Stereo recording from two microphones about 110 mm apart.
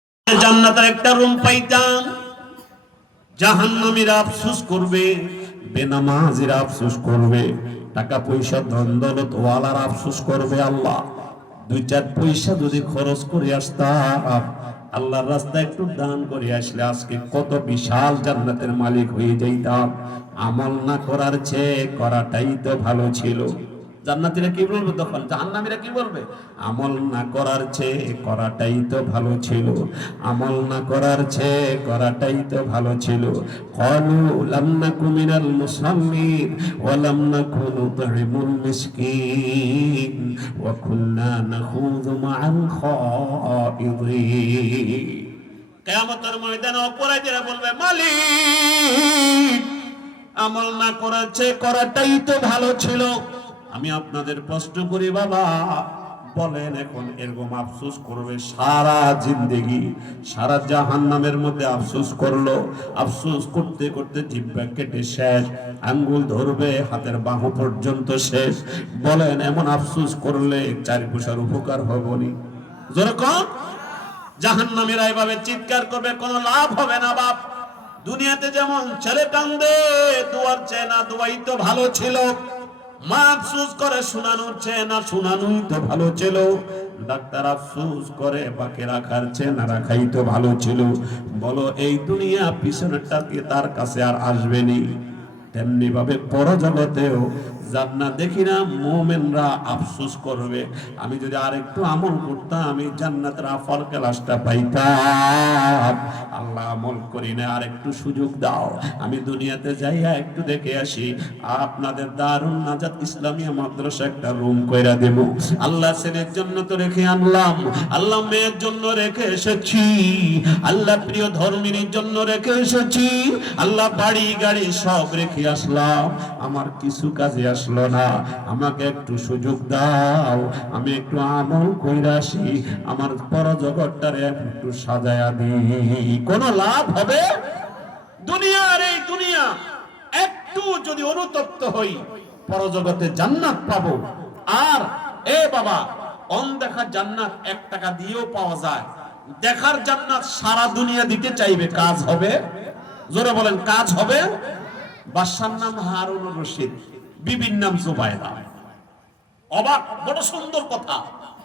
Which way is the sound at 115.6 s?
5° right (ahead or behind).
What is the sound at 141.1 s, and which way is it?
A man's voice, 50° right (ahead or behind).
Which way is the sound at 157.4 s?
5° right (ahead or behind).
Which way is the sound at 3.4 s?
Centre (ahead or behind).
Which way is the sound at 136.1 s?
5° right (ahead or behind).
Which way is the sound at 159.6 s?
5° right (ahead or behind).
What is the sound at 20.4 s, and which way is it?
Mantra, 5° right (ahead or behind).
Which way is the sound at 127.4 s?
5° right (ahead or behind).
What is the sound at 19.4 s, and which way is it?
A man's voice, 5° right (ahead or behind).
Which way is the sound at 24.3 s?
5° right (ahead or behind).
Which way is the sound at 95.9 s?
Centre (ahead or behind).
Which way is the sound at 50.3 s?
5° right (ahead or behind).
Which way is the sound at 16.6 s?
45° right (ahead or behind).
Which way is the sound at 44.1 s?
5° right (ahead or behind).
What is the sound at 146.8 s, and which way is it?
A man's voice, 10° right (ahead or behind).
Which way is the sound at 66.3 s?
35° right (ahead or behind).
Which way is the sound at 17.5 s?
5° right (ahead or behind).